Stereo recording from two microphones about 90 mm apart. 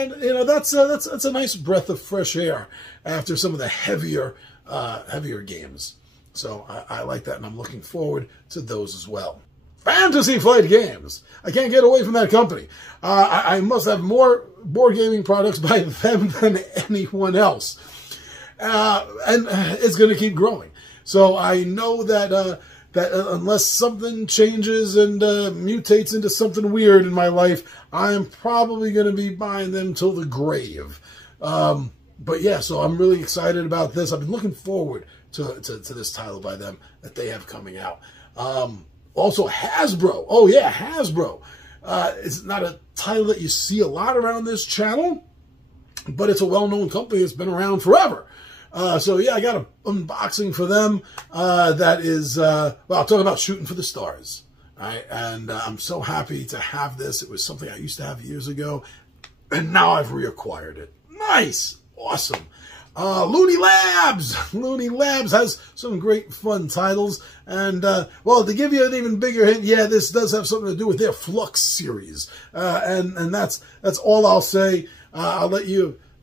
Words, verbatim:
And, you know, that's, uh, that's, that's a nice breath of fresh air after some of the heavier, uh, heavier games. So I, I like that, and I'm looking forward to those as well. Fantasy Flight Games. I can't get away from that company. Uh, I, I must have more board gaming products by them than anyone else. Uh, and it's going to keep growing. So I know that, uh, that unless something changes and uh, mutates into something weird in my life, I am probably going to be buying them till the grave. Um, but yeah, so I'm really excited about this. I've been looking forward To, to, to this title by them that they have coming out. Um, also, Hasbro. Oh, yeah, Hasbro. Uh, it's not a title that you see a lot around this channel, but it's a well-known company that's been around forever. Uh, so, yeah, I got an unboxing for them uh, that is, uh, well, I'm talking about Shooting for the Stars. All right? And uh, I'm so happy to have this. It was something I used to have years ago, and now I've reacquired it. Nice. Awesome. Uh, Looney Labs! Looney Labs has some great fun titles. And, uh, well, to give you an even bigger hint, yeah, this does have something to do with their Flux series. Uh, and, and that's, that's all I'll say. Uh, I'll let you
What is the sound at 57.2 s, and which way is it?
A man's voice, 45° left (ahead or behind).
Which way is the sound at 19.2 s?
45° left (ahead or behind).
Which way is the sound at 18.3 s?
40° left (ahead or behind).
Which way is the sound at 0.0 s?
45° left (ahead or behind).